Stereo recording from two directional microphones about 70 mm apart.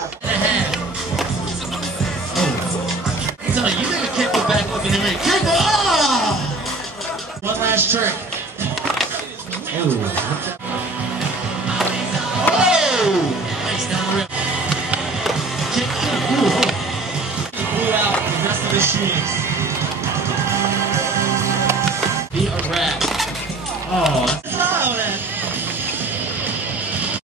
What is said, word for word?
No, you never kept it back up in the ring. Kick it! Ah! One last trick. Ooh. Oh! Nice down the rim. Kick. Ooh. He blew out the rest of his shootings. Be a rat. Oh.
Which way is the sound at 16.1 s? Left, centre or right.
Centre.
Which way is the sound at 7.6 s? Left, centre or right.
Right.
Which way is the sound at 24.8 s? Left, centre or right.
Right.